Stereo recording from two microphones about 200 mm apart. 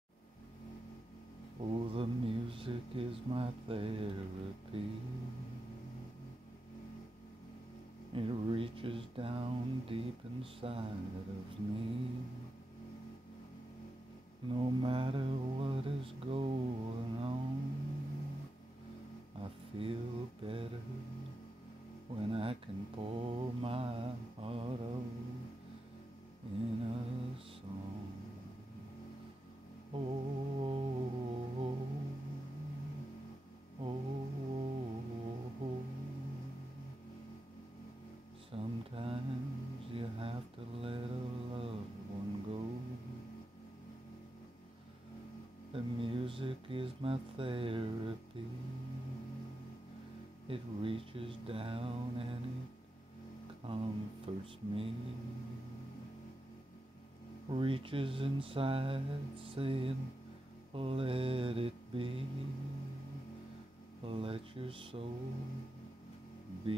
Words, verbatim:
Oh, the music is my therapy. It reaches down deep inside of me. No matter what is going on, I feel better when I can pour my heart out in a song. Oh, oh, oh, oh. Sometimes you have to let a loved one go. The music is my therapy. It reaches down and it comforts me. Reaches inside saying, let it be. Let your soul be.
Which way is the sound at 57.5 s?
25° right (ahead or behind).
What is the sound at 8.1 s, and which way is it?
Speech, 25° right (ahead or behind).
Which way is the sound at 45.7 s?
25° right (ahead or behind).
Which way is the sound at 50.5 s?
25° right (ahead or behind).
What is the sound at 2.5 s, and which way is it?
Speech, 25° right (ahead or behind).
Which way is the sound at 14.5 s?
25° right (ahead or behind).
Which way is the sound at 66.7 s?
25° right (ahead or behind).